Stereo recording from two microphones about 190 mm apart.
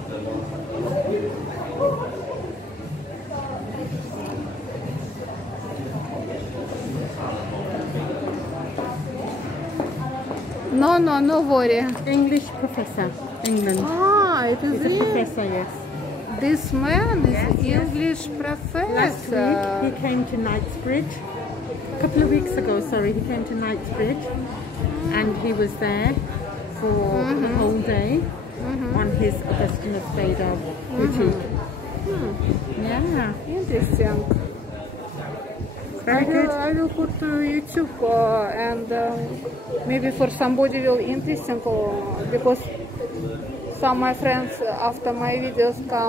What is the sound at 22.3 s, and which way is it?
A woman's voice, 50° left (ahead or behind).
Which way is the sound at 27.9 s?
50° left (ahead or behind).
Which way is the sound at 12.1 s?
50° left (ahead or behind).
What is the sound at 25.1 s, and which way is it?
Speech, 55° left (ahead or behind).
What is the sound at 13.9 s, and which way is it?
Speech, 15° right (ahead or behind).